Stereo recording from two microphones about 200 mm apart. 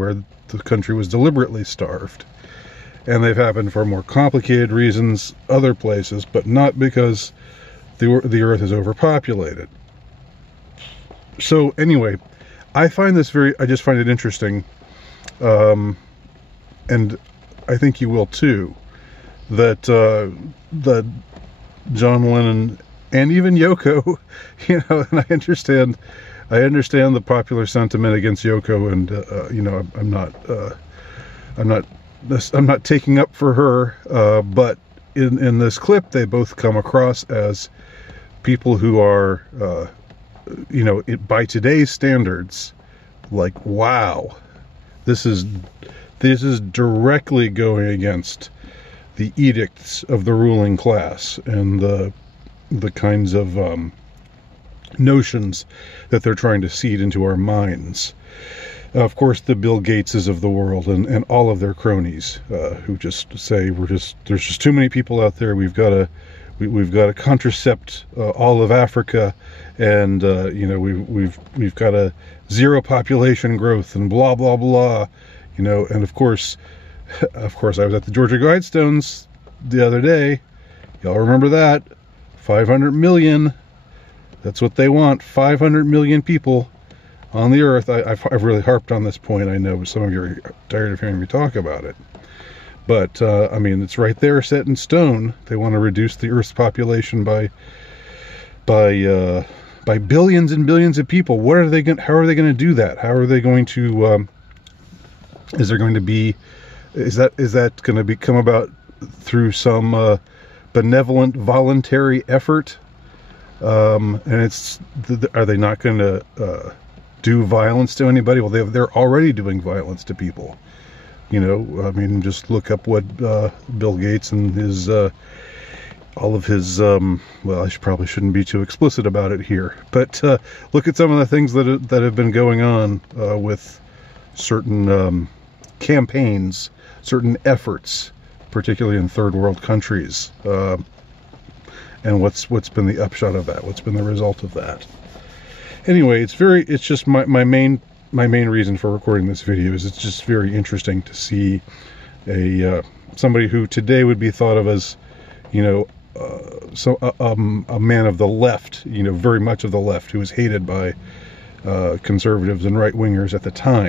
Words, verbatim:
where the country was deliberately starved. And they've happened for more complicated reasons other places, but not because the, the earth is overpopulated. So anyway, I find this very, I just find it interesting, um, and I think you will too, that, uh, that John Lennon and even Yoko, you know, and I understand, I understand the popular sentiment against Yoko, and, uh, you know, I'm not, uh, I'm not, I'm not taking up for her, uh, but in, in this clip, they both come across as people who are, uh, you know, it, by today's standards, like, wow, this is, this is directly going against the edicts of the ruling class and the, the kinds of, um, notions that they're trying to seed into our minds. Of course, the Bill Gateses of the world and, and all of their cronies, uh, who just say, we're just, there's just too many people out there. We've got to, we, we've got to contracept uh, all of Africa, and uh, you know, we've we've we've got a zero population growth and blah blah blah, you know. And of course, of course, I was at the Georgia Guidestones the other day. Y'all remember that? five hundred million. That's what they want. five hundred million people on the earth. I, I've, I've really harped on this point, I know, but some of you are tired of hearing me talk about it. But, uh, I mean, it's right there set in stone. They want to reduce the Earth's population by, by, uh, by billions and billions of people. What are they going? How are they going to do that? How are they going to, um, is there going to be, is that, is that going to be come about through some, uh, benevolent, voluntary effort? Um, and it's, are they not going to, uh, do violence to anybody? Well, they, they're already doing violence to people. You know, I mean, just look up what uh, Bill Gates and his, uh, all of his, um, well, I should, probably shouldn't be too explicit about it here, but uh, look at some of the things that, have, that have been going on uh, with certain um, campaigns, certain efforts, particularly in third world countries, uh, and what's what's been the upshot of that, what's been the result of that. Anyway, it's very, it's just my, my main my main reason for recording this video is it's just very interesting to see a uh, somebody who today would be thought of as, you know, uh, so uh, um, a man of the left, you know, very much of the left, who was hated by uh, conservatives and right-wingers at the time.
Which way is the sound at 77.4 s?
Centre (ahead or behind).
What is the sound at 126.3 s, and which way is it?
Speech, centre (ahead or behind).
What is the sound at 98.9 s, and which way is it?
Speech, centre (ahead or behind).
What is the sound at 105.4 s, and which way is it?
Speech, centre (ahead or behind).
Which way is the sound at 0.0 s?
Centre (ahead or behind).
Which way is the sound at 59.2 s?
60° left (ahead or behind).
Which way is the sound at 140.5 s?
Centre (ahead or behind).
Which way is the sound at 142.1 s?
Centre (ahead or behind).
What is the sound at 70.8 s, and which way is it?
Speech, 55° left (ahead or behind).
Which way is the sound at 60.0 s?
Centre (ahead or behind).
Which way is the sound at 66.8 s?
Centre (ahead or behind).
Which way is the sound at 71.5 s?
Centre (ahead or behind).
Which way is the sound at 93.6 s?
5° left (ahead or behind).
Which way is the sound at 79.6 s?
5° left (ahead or behind).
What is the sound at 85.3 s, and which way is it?
Speech, 60° left (ahead or behind).